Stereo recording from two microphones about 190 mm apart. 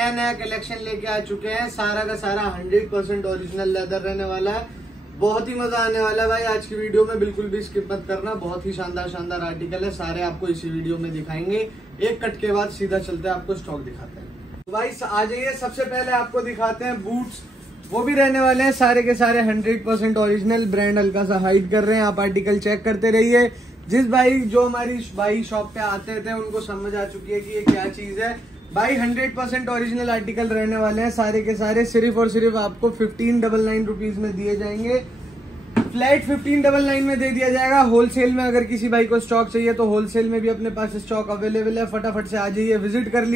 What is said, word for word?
नया नया कलेक्शन लेके आ चुके हैं, सारा का सारा हंड्रेड परसेंट ओरिजिनल लेदर रहने वाला है। बहुत ही मजा आने वाला है भाई आज की वीडियो में, बिल्कुल भी स्किप मत करना। बहुत ही शानदार शानदार आर्टिकल है, सारे आपको इसी वीडियो में दिखाएंगे। एक कट के बाद सीधा चलते हैं, आपको स्टॉक दिखाते हैं। तो भाई आ जाइए, सबसे पहले आपको दिखाते हैं बूट्स, वो भी रहने वाले हैं सारे के सारे हंड्रेड परसेंट ओरिजिनल। ब्रांड हल्का सा हाइड कर रहे हैं, आप आर्टिकल चेक करते रहिए। जिस भाई जो हमारी भाई शॉप पे आते थे उनको समझ आ चुकी है कि ये क्या चीज है। भाई हंड्रेड परसेंट ओरिजिनल आर्टिकल रहने वाले हैं सारे के सारे, सिर्फ और सिर्फ आपको फिफ्टीन डबल नाइन रुपीज में दिए जाएंगे। फ्लैट फिफ्टीन डबल नाइन में दे दिया जाएगा। होलसेल में अगर किसी भाई को स्टॉक चाहिए तो होलसेल में भी अपने पास स्टॉक अवेलेबल है, फटाफट से आ जाइए, विजिट कर लीजिए।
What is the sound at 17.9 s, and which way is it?
Speech, centre (ahead or behind).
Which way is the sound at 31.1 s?
15° right (ahead or behind).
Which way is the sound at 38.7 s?
15° right (ahead or behind).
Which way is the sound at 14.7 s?
Centre (ahead or behind).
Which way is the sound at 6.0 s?
Centre (ahead or behind).